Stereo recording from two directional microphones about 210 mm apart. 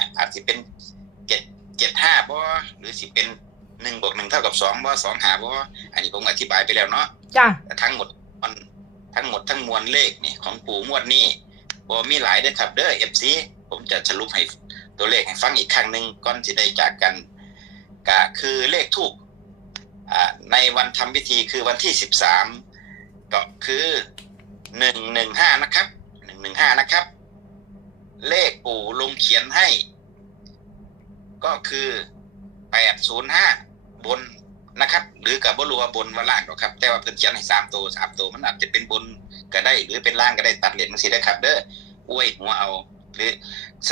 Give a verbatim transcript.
อาจจะเป็นเจ็ดเจ็ดห้าบ่หรือสิเป็นหนึ่งบวกหนึ่งเท่ากับสองบ่สองหาบ่อันนี้ผมอธิบายไปแล้วเนาะจ้ะทั้งหมดมันทั้งหมดทั้งมวลเลขนี่ของปู่งวดนี้บ่มีหลายเด้อครับเด้อ เอฟ ซี ผมจะสรุปให้ตัวเลขให้ฟังอีกครั้งนึงก่อนสิได้จากกันก็คือเลขทูปอ่าในวันทำพิธีคือวันที่สิบสามก็คือหนึ่งหนึ่งห้านะครับหนึ่งหนึ่งห้านะครับเลขปู่ลงเขียนให้ก็คือแปดศูนย์ห้าบนนะครับหรือกับบ่รู้ว่าบนว่าล่างก็ครับแต่ว่าเพิ่นเขียนให้สามตัวสามตัวมันอาจจะเป็นบนก็ได้หรือเป็นล่างก็ได้ตัดเลนจังซี่ได้ครับเด้ออวยหัวเอาหรือ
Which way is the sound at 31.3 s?
55° right (ahead or behind).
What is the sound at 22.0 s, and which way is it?
A man's voice, 55° right (ahead or behind).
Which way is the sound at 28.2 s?
55° right (ahead or behind).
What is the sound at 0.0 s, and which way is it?
A man's voice, 55° right (ahead or behind).